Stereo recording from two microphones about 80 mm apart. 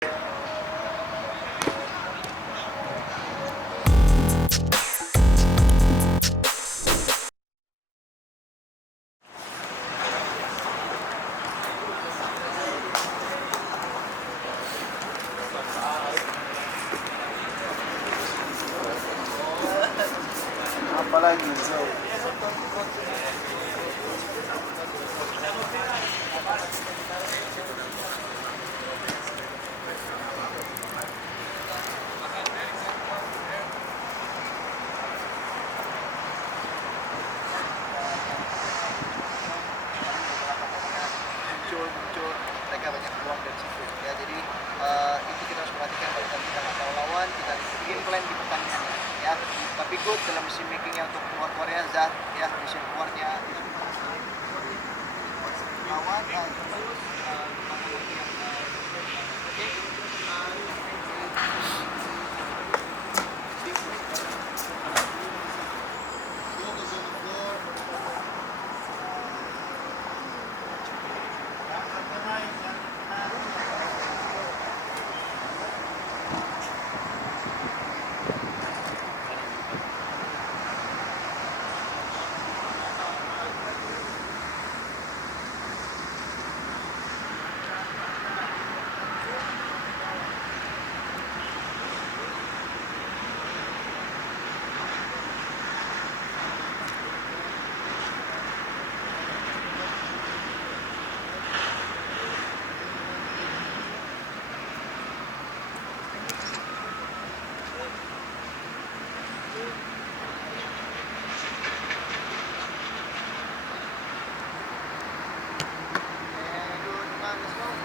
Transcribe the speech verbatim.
Apalagi so. Muncul-muncul mereka banyak peluang dari situ ya, jadi uh, itu kita harus perhatikan kalau kita nggak tahu lawan, kita bikin plan di pertandingannya ya. Tapi good dalam decision makingnya untuk keluar Korea Zah ya, decision keluarnya lawan uh, terus uh,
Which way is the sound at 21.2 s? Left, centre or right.
Left.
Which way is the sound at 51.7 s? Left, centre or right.
Centre.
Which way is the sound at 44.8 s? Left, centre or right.
Centre.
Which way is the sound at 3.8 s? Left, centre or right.
Centre.